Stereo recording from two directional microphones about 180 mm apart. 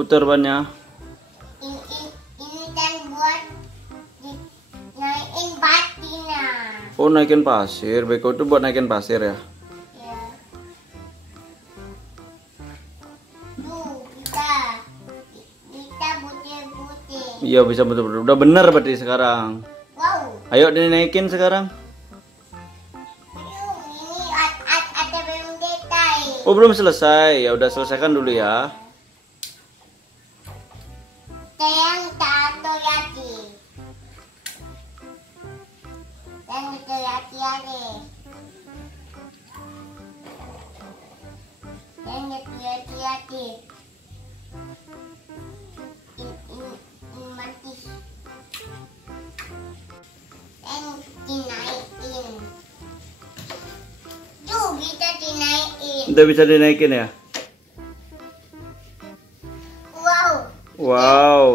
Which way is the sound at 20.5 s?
25° right (ahead or behind).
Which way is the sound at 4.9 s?
15° right (ahead or behind).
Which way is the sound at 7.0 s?
25° right (ahead or behind).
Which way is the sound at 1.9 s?
15° right (ahead or behind).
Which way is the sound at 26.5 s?
20° right (ahead or behind).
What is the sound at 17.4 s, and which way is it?
A man's voice, 20° right (ahead or behind).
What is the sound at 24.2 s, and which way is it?
Child singing, 10° right (ahead or behind).